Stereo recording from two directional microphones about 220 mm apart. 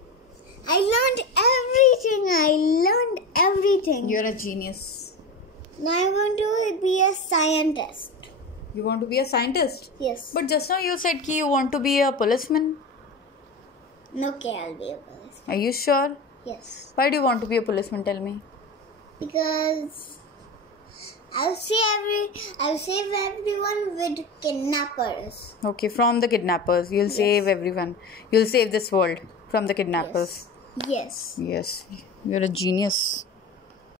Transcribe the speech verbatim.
I learned everything. I learned everything. You're a genius. Now I want to be a scientist. You want to be a scientist? Yes. But just now you said ki you want to be a policeman. Okay, I'll be a policeman. Are you sure? Yes. Why do you want to be a policeman? Tell me. Because I'll save every, I'll save everyone with kidnappers. Okay, from the kidnappers. You'll yes. save everyone. You'll save this world from the kidnappers. Yes. Yes. Yes. You're a genius.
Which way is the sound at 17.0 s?
45° left (ahead or behind).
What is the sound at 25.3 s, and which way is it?
A woman's voice, 45° left (ahead or behind).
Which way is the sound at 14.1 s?
60° left (ahead or behind).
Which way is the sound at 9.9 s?
20° left (ahead or behind).